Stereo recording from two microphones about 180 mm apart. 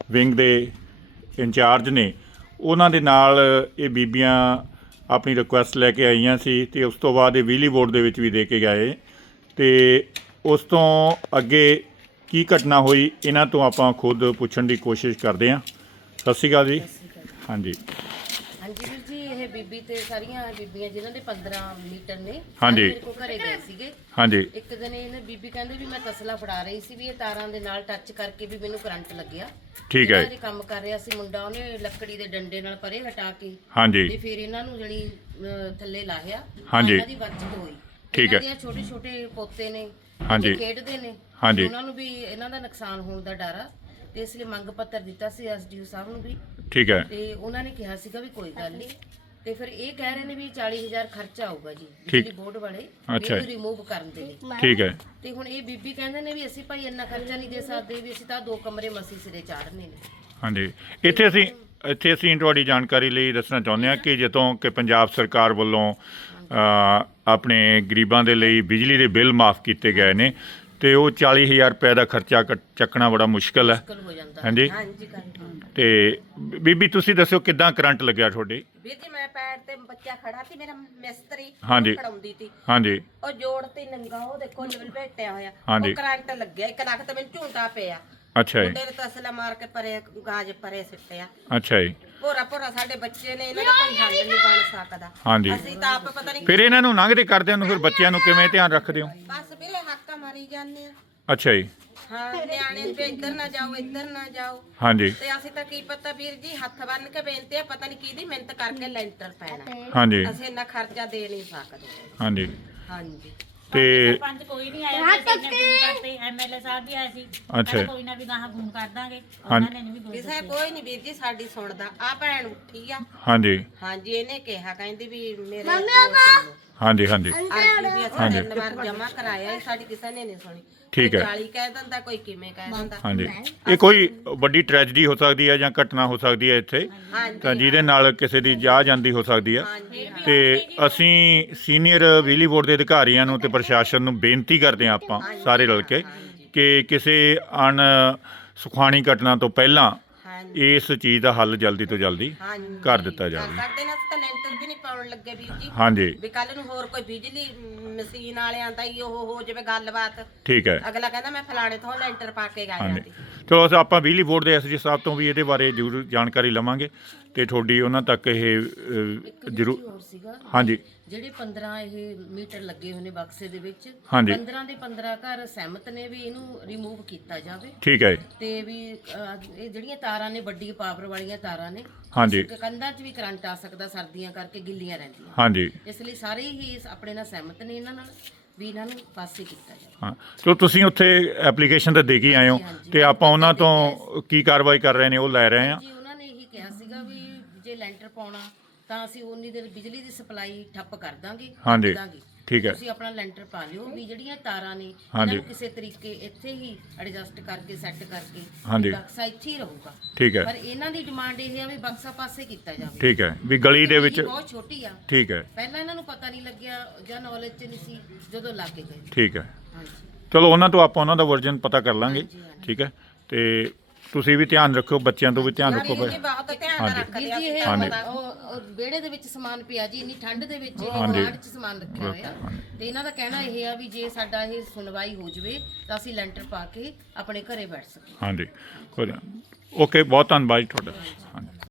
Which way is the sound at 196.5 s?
10° right (ahead or behind).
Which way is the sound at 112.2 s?
10° right (ahead or behind).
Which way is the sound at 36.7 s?
5° right (ahead or behind).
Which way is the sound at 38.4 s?
20° right (ahead or behind).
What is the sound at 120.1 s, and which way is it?
Speech, 5° left (ahead or behind).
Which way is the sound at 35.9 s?
25° right (ahead or behind).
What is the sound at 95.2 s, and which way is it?
Speech, 15° right (ahead or behind).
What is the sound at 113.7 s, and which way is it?
A woman's voice, 15° right (ahead or behind).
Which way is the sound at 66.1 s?
10° right (ahead or behind).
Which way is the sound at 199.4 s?
10° right (ahead or behind).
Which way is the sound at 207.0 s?
10° right (ahead or behind).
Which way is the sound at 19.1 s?
15° right (ahead or behind).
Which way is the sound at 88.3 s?
10° right (ahead or behind).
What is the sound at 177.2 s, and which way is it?
A woman's voice, 10° right (ahead or behind).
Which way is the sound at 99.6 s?
25° right (ahead or behind).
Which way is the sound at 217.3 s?
10° right (ahead or behind).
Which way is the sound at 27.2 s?
15° right (ahead or behind).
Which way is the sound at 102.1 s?
5° right (ahead or behind).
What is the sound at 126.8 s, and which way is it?
A woman's voice, 15° right (ahead or behind).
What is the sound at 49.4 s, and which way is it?
A woman's voice, 10° right (ahead or behind).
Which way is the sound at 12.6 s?
25° right (ahead or behind).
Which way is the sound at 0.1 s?
25° right (ahead or behind).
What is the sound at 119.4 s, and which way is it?
A woman's voice, 15° right (ahead or behind).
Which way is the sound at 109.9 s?
15° right (ahead or behind).